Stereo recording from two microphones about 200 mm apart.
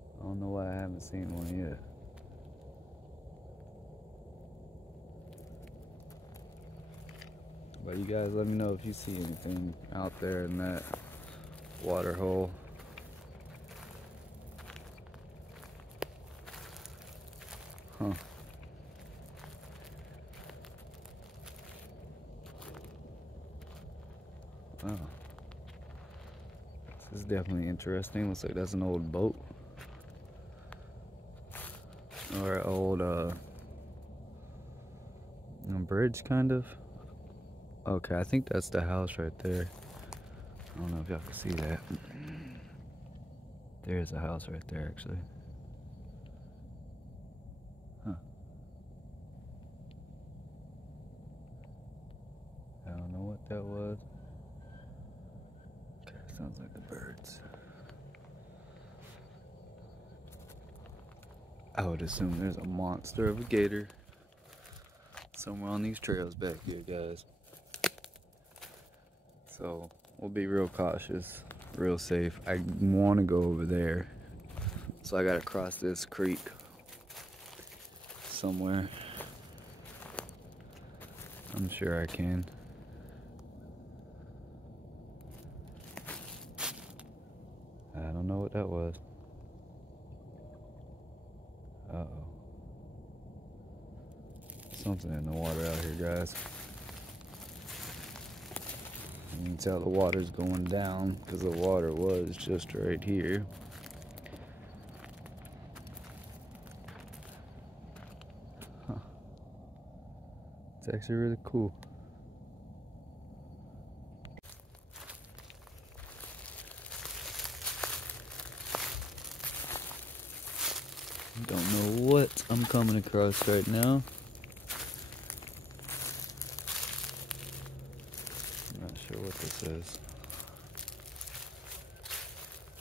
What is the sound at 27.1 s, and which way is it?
Speech, 10° left (ahead or behind).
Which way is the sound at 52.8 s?
10° left (ahead or behind).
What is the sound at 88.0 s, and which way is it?
Speech, 10° right (ahead or behind).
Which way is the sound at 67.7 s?
5° left (ahead or behind).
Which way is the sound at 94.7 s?
5° right (ahead or behind).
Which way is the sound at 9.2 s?
20° left (ahead or behind).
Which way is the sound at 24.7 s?
5° left (ahead or behind).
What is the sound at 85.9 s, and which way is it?
Crushing, 5° left (ahead or behind).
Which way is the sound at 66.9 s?
30° right (ahead or behind).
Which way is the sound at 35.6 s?
15° right (ahead or behind).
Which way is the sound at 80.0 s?
5° left (ahead or behind).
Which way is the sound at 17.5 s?
5° right (ahead or behind).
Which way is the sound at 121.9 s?
30° left (ahead or behind).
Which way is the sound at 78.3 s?
25° right (ahead or behind).